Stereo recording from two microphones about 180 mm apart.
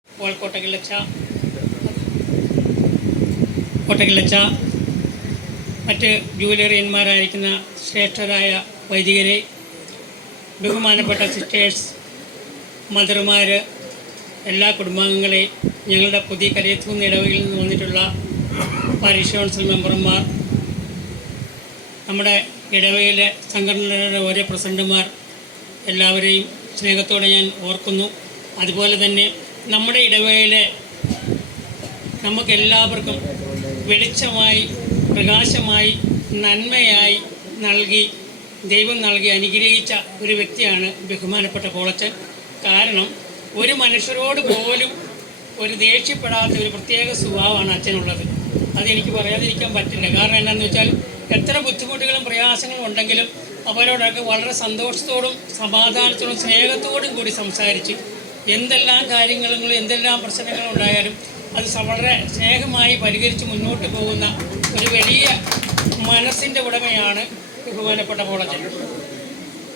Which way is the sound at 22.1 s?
65° right (ahead or behind).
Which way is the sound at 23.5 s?
65° right (ahead or behind).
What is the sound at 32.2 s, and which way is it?
A man's voice, 65° right (ahead or behind).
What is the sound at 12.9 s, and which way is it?
A man's voice, 60° right (ahead or behind).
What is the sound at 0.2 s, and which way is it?
A man's voice, 70° right (ahead or behind).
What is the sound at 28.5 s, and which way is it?
A man's voice, 65° right (ahead or behind).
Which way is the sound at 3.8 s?
70° right (ahead or behind).